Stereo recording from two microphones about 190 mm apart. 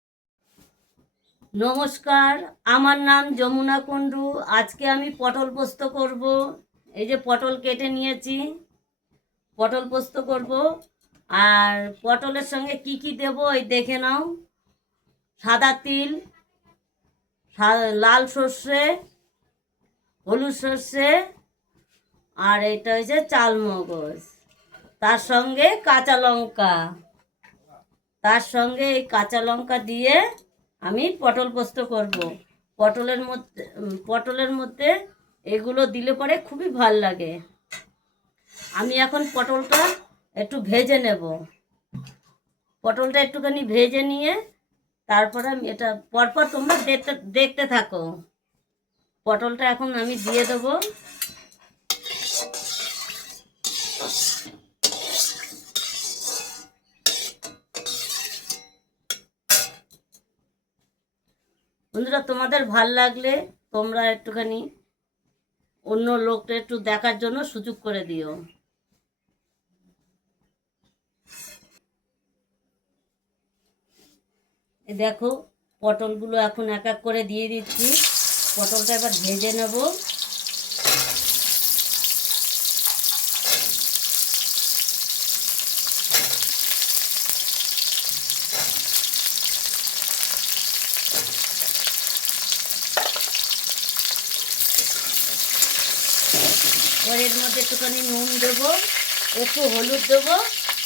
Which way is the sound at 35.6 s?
70° left (ahead or behind).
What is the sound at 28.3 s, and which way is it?
A woman's voice, 10° right (ahead or behind).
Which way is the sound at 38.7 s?
10° right (ahead or behind).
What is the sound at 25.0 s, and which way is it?
A woman's voice, 15° right (ahead or behind).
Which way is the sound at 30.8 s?
15° right (ahead or behind).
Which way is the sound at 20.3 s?
15° right (ahead or behind).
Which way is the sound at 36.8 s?
5° right (ahead or behind).